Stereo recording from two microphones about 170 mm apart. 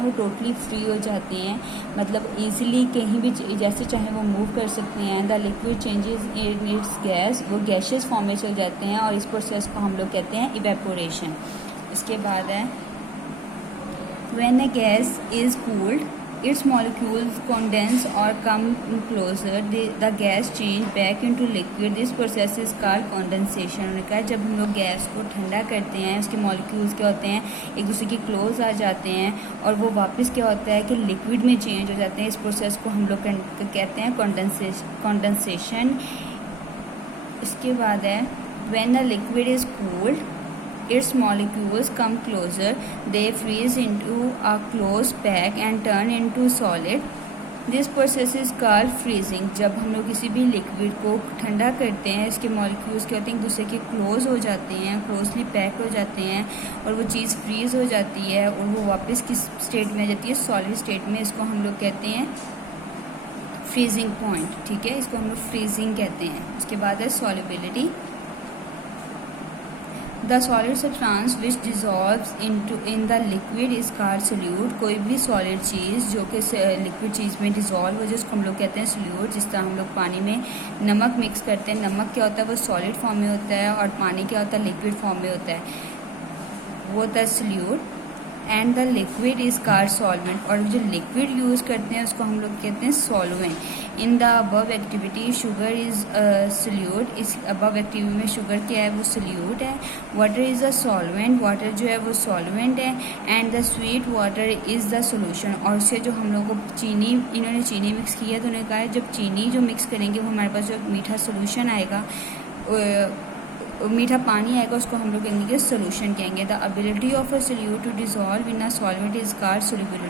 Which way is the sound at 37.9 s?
55° right (ahead or behind).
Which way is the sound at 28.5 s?
50° right (ahead or behind).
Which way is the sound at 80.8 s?
60° right (ahead or behind).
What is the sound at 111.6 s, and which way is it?
Speech, 65° right (ahead or behind).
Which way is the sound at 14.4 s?
55° right (ahead or behind).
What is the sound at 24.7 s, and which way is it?
Speech, 50° right (ahead or behind).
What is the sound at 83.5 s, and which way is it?
Speech, 60° right (ahead or behind).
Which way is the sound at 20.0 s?
50° right (ahead or behind).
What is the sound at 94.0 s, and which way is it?
Speech, 60° right (ahead or behind).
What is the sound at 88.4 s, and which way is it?
Speech, 60° right (ahead or behind).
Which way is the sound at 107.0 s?
60° right (ahead or behind).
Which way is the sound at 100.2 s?
60° right (ahead or behind).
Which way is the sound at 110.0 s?
60° right (ahead or behind).